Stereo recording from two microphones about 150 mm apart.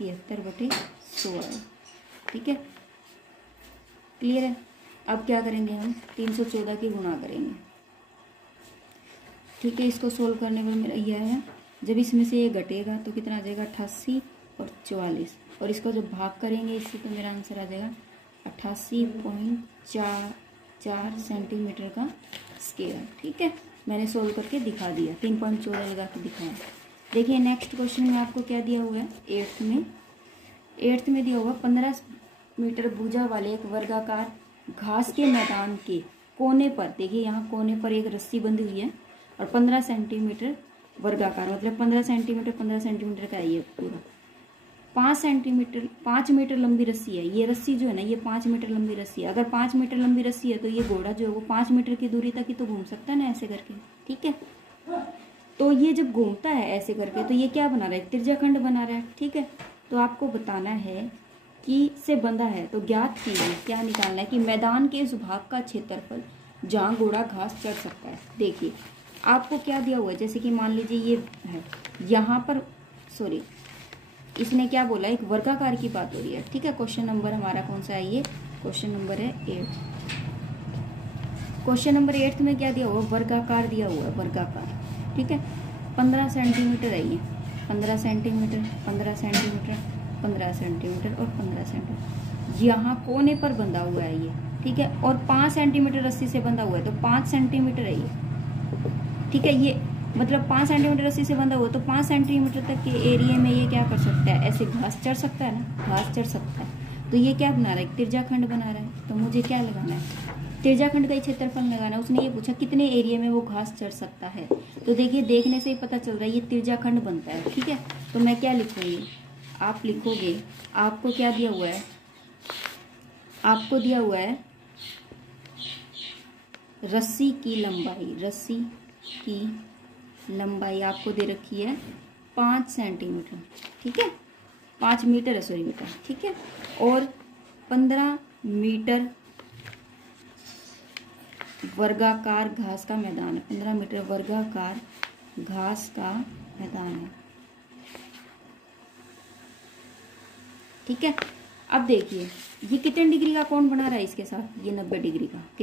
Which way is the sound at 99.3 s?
55° right (ahead or behind).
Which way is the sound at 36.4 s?
45° right (ahead or behind).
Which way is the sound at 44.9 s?
45° right (ahead or behind).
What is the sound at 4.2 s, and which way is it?
Speech, 50° right (ahead or behind).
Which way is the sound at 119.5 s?
50° right (ahead or behind).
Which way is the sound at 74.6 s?
55° right (ahead or behind).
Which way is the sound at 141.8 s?
55° right (ahead or behind).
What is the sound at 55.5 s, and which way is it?
A woman's voice, 45° right (ahead or behind).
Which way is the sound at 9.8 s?
55° right (ahead or behind).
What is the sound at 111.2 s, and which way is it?
Speech, 50° right (ahead or behind).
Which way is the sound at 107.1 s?
60° right (ahead or behind).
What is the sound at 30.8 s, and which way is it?
A woman's voice, 50° right (ahead or behind).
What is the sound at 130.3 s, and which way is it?
A woman's voice, 60° right (ahead or behind).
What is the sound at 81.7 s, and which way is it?
A woman's voice, 55° right (ahead or behind).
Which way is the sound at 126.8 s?
55° right (ahead or behind).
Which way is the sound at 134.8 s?
50° right (ahead or behind).